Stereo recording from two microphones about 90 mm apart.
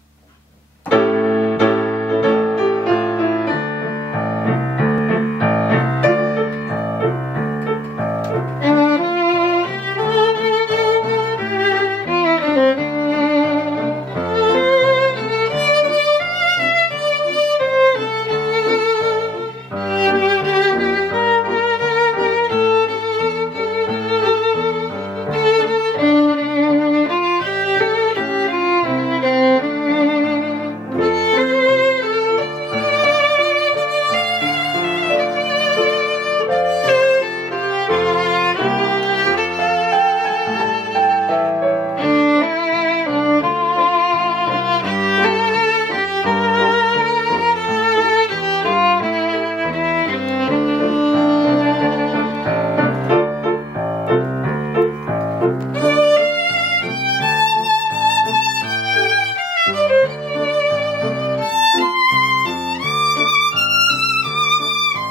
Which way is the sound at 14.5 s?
5° left (ahead or behind).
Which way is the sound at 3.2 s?
15° left (ahead or behind).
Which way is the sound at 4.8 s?
5° left (ahead or behind).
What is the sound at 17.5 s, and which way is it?
Music, 5° left (ahead or behind).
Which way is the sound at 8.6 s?
25° left (ahead or behind).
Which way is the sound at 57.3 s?
15° left (ahead or behind).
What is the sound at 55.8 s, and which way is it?
Music, 15° left (ahead or behind).